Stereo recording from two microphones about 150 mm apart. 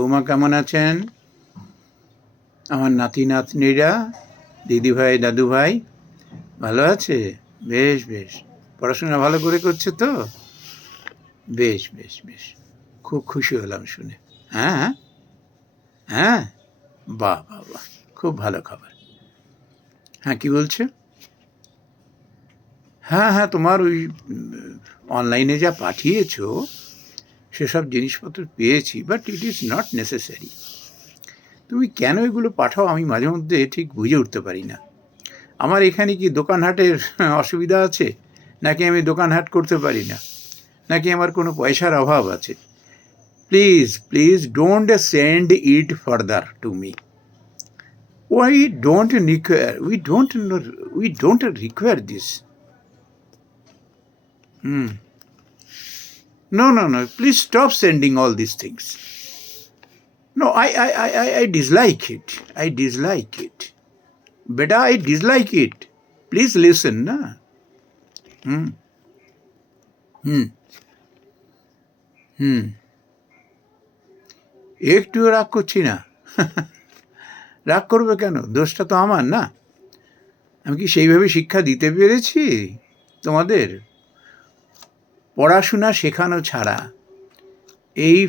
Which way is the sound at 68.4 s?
20° right (ahead or behind).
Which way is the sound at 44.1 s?
20° right (ahead or behind).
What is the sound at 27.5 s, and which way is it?
Speech, 20° right (ahead or behind).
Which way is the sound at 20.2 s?
20° right (ahead or behind).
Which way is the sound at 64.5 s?
20° right (ahead or behind).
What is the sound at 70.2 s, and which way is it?
Speech, 30° right (ahead or behind).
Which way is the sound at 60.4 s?
20° right (ahead or behind).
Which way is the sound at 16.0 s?
15° right (ahead or behind).